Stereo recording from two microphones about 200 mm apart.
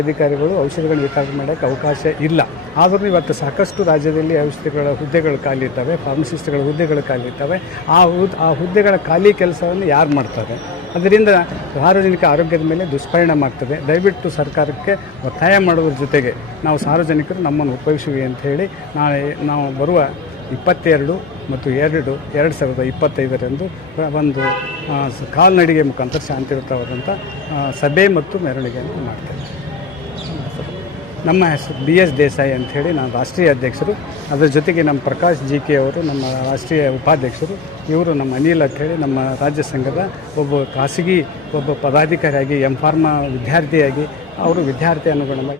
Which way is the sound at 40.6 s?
45° left (ahead or behind).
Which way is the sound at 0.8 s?
55° left (ahead or behind).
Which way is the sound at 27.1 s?
45° left (ahead or behind).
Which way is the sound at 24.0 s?
50° left (ahead or behind).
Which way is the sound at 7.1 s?
45° left (ahead or behind).